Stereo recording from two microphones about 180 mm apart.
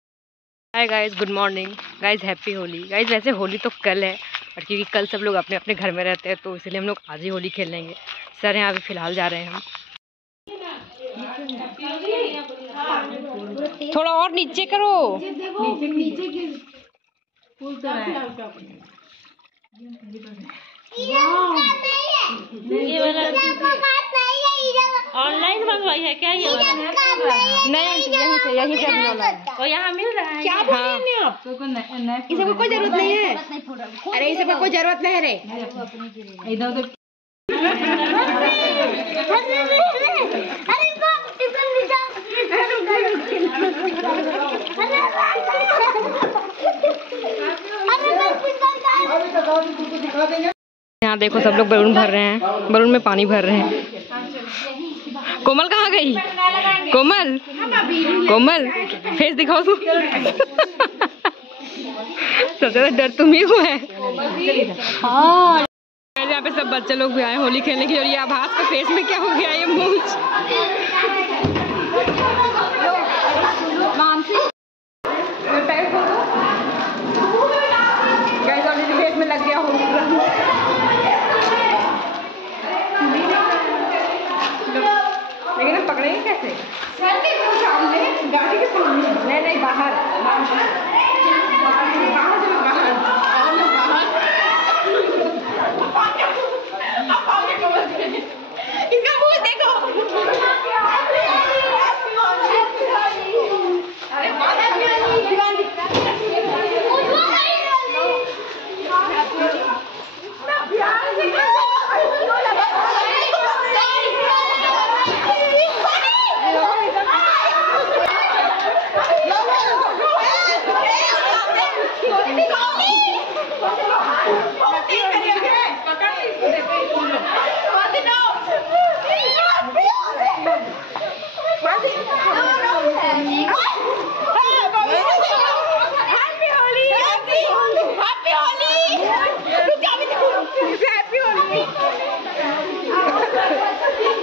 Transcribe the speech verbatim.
Hi guys, good morning guys, happy Holi guys. वैसे होली तो कल है, और क्योंकि कल सब लोग अपने अपने घर में रहते हैं तो इसलिए हम लोग आज ही होली खेल लेंगे। सर यहाँ अभी फ़िलहाल जा रहे हैं हम। थोड़ा और नीचे करो, ऑनलाइन मंगवाई है क्या ये? नहीं, यहीं से यहीं से और यहाँ मिल रहा है। क्या बोल रहे हैं आप? इसे कोई जरूरत नहीं है। अरे इसे कोई जरूरत नहीं है रे। इधर उधर यहाँ देखो सब लोग बैलून भर रहे हैं, बैलून में पानी भर रहे हैं। कोमल कहाँ गई? कोमल कोमल फेस दिखाओ तू। सबसे ज्यादा डर तुम ही को है। हाँ, यहाँ पे सब बच्चे लोग भी आए होली खेलने के लिए। और ये आभास का फेस में क्या हो गया? ये मूंछ। गाइस ऑलरेडी फेस में लग गया हो। लेकिन पकड़ेंगे कैसे? सर के सामने, गाड़ी के सामने। नहीं नहीं, बाहर बाहर इसका मुंह देखो।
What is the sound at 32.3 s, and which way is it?
A woman's voice, 55° right (ahead or behind).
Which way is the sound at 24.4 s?
35° right (ahead or behind).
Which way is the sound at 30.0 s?
5° right (ahead or behind).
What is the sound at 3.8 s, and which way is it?
Speech, 5° right (ahead or behind).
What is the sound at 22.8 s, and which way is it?
Child singing, 25° right (ahead or behind).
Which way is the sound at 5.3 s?
5° left (ahead or behind).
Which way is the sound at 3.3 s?
10° left (ahead or behind).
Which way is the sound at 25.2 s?
40° right (ahead or behind).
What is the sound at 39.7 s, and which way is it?
Children playing, 25° right (ahead or behind).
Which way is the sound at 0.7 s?
5° right (ahead or behind).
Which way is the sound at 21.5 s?
50° right (ahead or behind).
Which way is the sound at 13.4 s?
5° right (ahead or behind).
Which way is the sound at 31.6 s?
5° right (ahead or behind).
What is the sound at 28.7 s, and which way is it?
A child's voice, 20° right (ahead or behind).